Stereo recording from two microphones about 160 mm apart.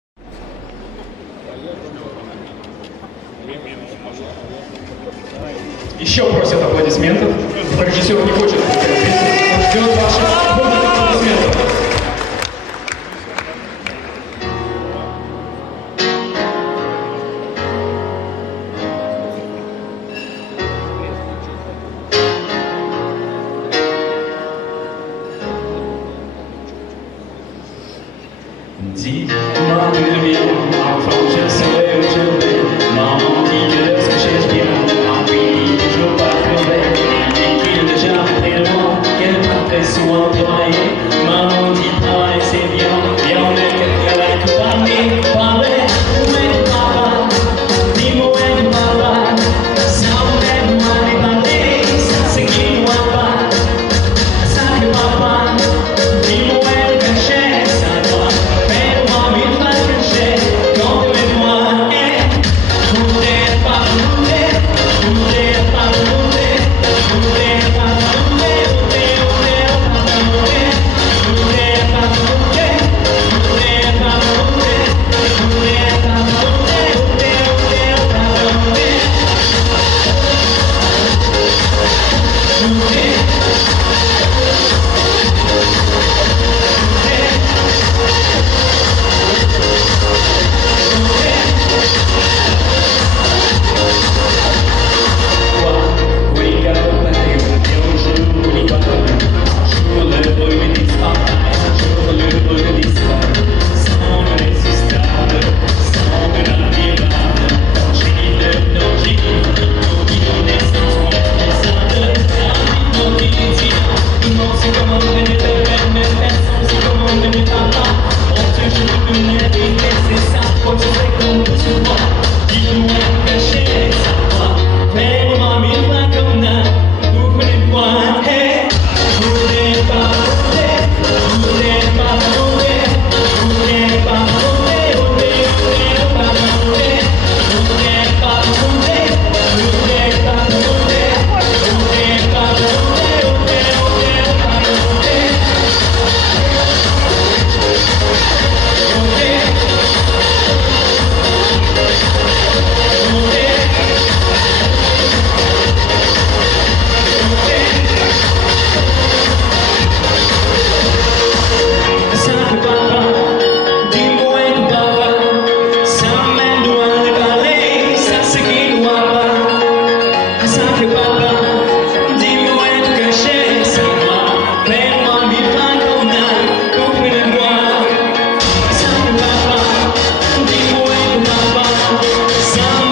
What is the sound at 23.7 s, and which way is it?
Music, 50° right (ahead or behind).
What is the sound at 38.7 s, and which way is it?
Music, 45° right (ahead or behind).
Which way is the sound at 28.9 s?
50° right (ahead or behind).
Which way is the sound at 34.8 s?
45° right (ahead or behind).